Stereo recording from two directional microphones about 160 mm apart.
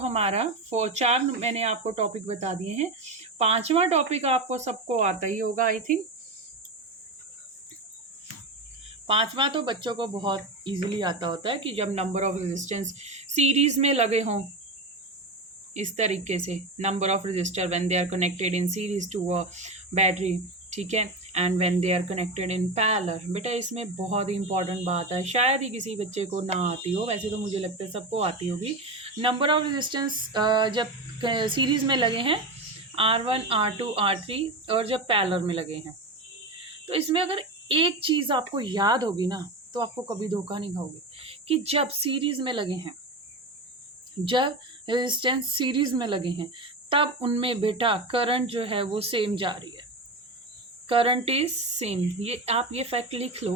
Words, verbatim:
हमारा फोर चार मैंने आपको टॉपिक बता दिए हैं। पांचवा टॉपिक आपको सबको आता ही होगा आई थिंक। पांचवा तो बच्चों को बहुत इजीली आता होता है कि जब नंबर ऑफ रेजिस्टेंस सीरीज में लगे हों, इस तरीके से number of resistor when they are connected in series to a battery, ठीक है, and when they are connected in parallel. बेटा इसमें बहुत ही इंपॉर्टेंट बात है, शायद ही किसी बच्चे को ना आती हो, वैसे तो मुझे लगता है सबको आती होगी। नंबर ऑफ रेजिस्टेंस जब सीरीज़ में लगे हैं are one are to are three और जब पैरेलल में लगे हैं, तो इसमें अगर एक चीज़ आपको याद होगी ना तो आपको कभी धोखा नहीं खाओगे कि जब सीरीज़ में लगे हैं, जब रेजिस्टेंस सीरीज़ में लगे हैं, तब उनमें बेटा करंट जो है वो सेम जा रही है, करंट इज सेम। ये आप ये फैक्ट लिख लो।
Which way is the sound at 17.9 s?
45° right (ahead or behind).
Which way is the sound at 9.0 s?
35° right (ahead or behind).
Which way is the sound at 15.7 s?
45° right (ahead or behind).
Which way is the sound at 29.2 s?
30° right (ahead or behind).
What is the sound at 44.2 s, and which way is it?
Speech, 30° right (ahead or behind).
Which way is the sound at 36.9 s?
35° right (ahead or behind).